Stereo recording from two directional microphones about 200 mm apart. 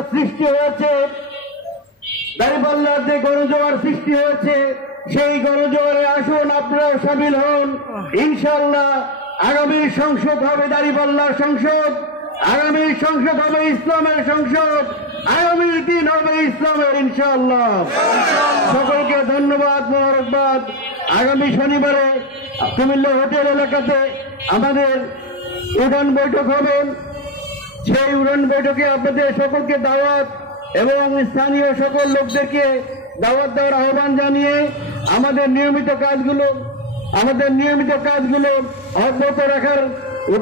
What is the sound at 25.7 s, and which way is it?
A man's voice, 50° left (ahead or behind).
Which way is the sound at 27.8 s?
55° left (ahead or behind).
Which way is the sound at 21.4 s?
50° left (ahead or behind).